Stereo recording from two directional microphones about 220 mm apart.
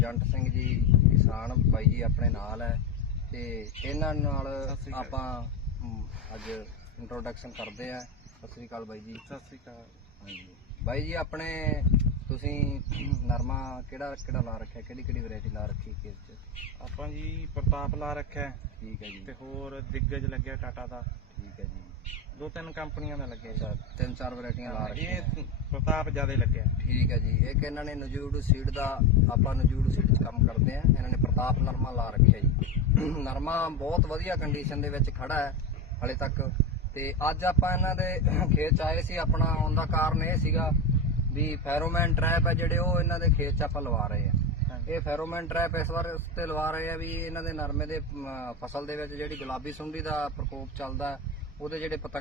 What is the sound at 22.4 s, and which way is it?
Speech, 5° right (ahead or behind).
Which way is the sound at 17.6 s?
Centre (ahead or behind).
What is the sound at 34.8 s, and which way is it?
Speech, 10° left (ahead or behind).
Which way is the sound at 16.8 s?
5° right (ahead or behind).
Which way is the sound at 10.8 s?
5° left (ahead or behind).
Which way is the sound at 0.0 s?
10° left (ahead or behind).